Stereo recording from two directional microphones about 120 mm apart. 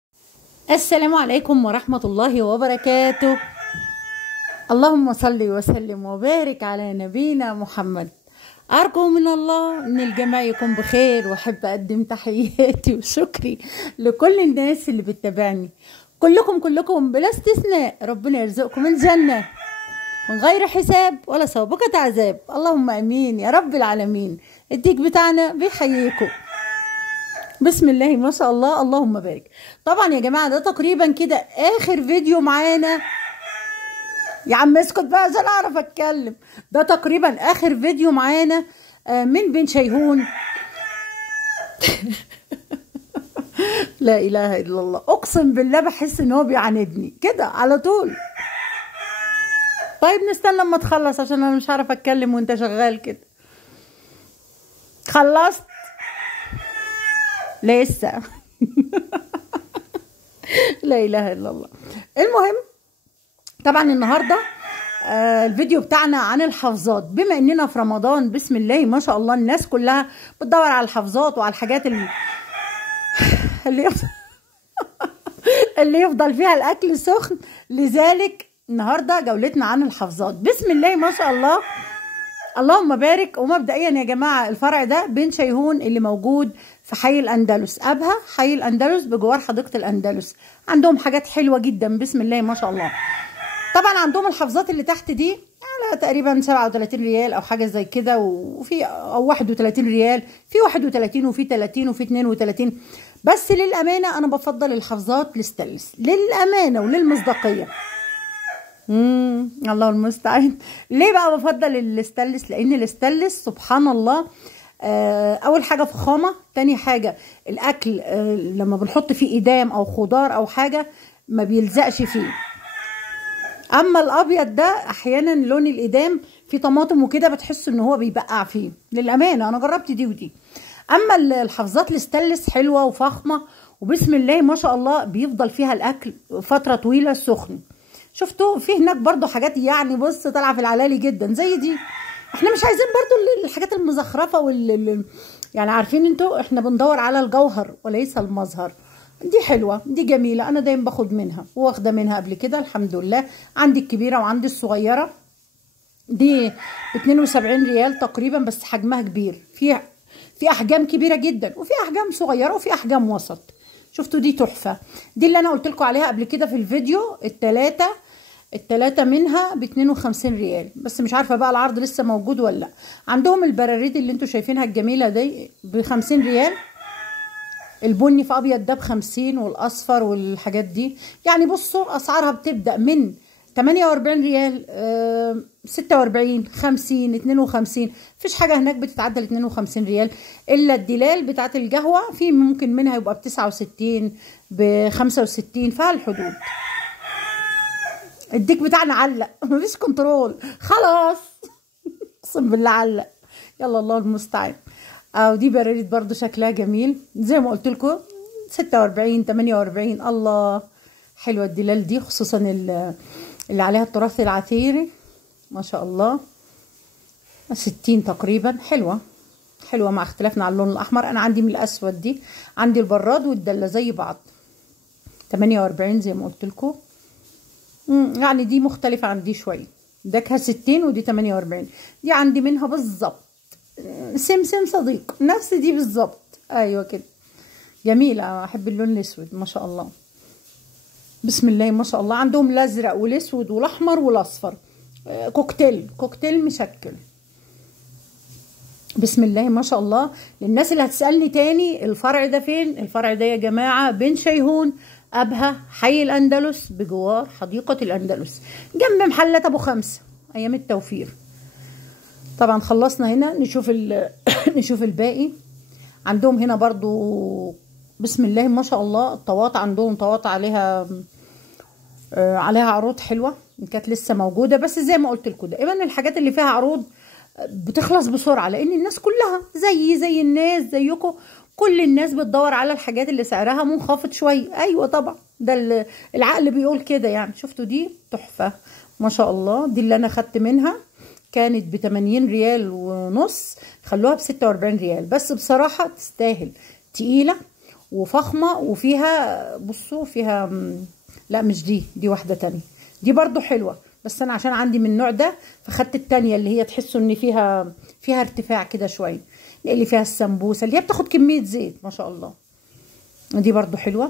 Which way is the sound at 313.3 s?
25° left (ahead or behind).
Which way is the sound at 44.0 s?
35° left (ahead or behind).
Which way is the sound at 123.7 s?
20° left (ahead or behind).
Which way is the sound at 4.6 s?
40° left (ahead or behind).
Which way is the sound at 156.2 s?
35° left (ahead or behind).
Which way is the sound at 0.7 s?
50° left (ahead or behind).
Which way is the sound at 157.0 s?
30° left (ahead or behind).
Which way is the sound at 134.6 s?
20° left (ahead or behind).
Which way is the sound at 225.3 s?
25° left (ahead or behind).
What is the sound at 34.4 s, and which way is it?
A woman's voice, 25° left (ahead or behind).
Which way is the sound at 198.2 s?
25° left (ahead or behind).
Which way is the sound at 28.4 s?
25° left (ahead or behind).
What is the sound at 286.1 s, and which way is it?
Speech, 35° left (ahead or behind).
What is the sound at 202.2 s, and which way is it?
A woman's voice, 25° left (ahead or behind).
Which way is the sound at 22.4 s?
30° left (ahead or behind).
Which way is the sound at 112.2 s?
25° left (ahead or behind).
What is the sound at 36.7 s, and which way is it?
A woman's voice, 25° left (ahead or behind).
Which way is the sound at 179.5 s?
30° left (ahead or behind).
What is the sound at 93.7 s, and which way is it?
A woman's voice, 25° left (ahead or behind).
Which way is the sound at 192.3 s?
10° left (ahead or behind).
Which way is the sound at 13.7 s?
35° left (ahead or behind).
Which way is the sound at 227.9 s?
25° left (ahead or behind).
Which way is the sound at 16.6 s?
40° left (ahead or behind).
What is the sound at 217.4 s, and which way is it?
A woman's voice, 35° left (ahead or behind).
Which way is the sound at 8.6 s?
75° left (ahead or behind).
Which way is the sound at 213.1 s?
20° left (ahead or behind).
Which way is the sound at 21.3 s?
65° left (ahead or behind).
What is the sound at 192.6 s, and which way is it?
Speech, 30° left (ahead or behind).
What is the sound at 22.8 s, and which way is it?
A woman's voice, 30° left (ahead or behind).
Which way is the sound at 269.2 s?
30° left (ahead or behind).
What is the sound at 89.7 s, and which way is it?
A woman's voice, 25° left (ahead or behind).